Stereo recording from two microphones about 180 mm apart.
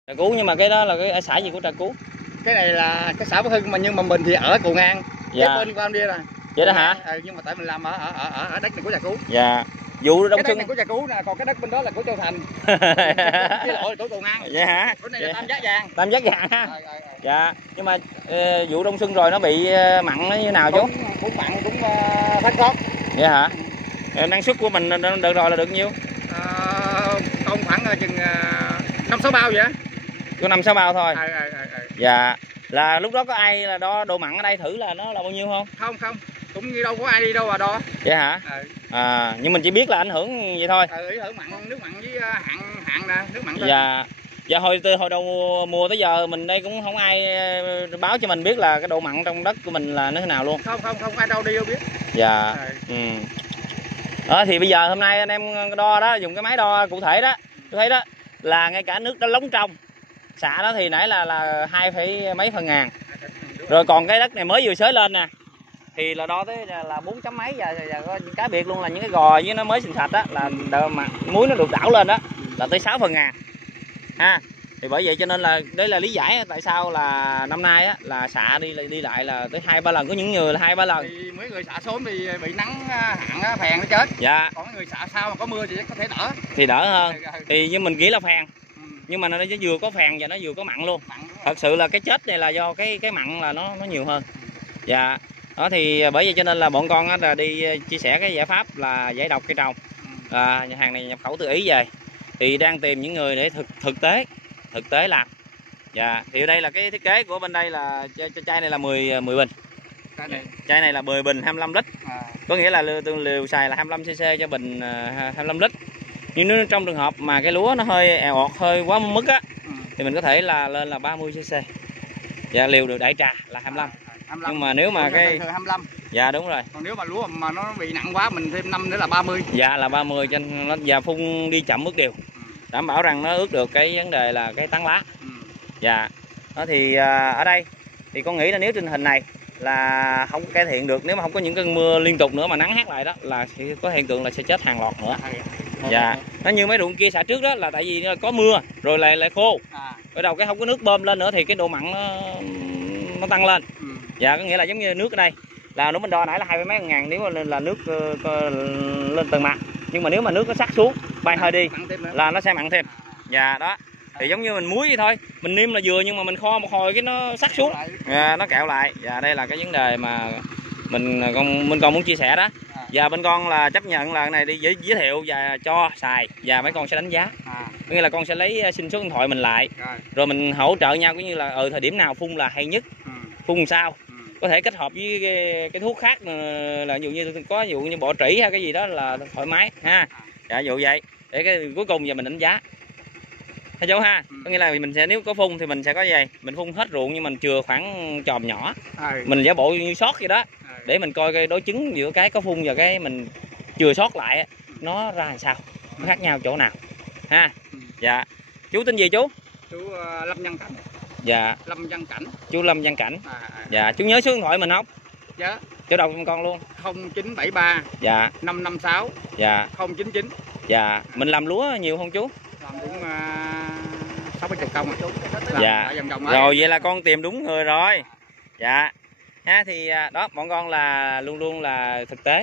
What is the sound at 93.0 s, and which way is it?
Speech, 40° left (ahead or behind).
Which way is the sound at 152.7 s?
40° left (ahead or behind).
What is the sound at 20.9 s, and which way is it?
Speech, 55° left (ahead or behind).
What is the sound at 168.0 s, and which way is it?
Speech, 20° left (ahead or behind).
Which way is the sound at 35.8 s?
5° left (ahead or behind).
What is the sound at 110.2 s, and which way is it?
Speech, 20° left (ahead or behind).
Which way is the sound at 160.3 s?
10° right (ahead or behind).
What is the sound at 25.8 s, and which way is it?
Jackhammer, 70° left (ahead or behind).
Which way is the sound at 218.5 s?
Centre (ahead or behind).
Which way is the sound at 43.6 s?
30° left (ahead or behind).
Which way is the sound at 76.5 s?
20° left (ahead or behind).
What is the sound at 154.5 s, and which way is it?
Speech, 55° left (ahead or behind).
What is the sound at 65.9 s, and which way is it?
Speech, centre (ahead or behind).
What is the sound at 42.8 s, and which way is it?
Speech, centre (ahead or behind).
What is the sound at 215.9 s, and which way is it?
Speech, 40° left (ahead or behind).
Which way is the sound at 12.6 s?
5° left (ahead or behind).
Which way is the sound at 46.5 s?
35° left (ahead or behind).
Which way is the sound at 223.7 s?
45° left (ahead or behind).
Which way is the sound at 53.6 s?
60° left (ahead or behind).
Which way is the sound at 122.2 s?
50° left (ahead or behind).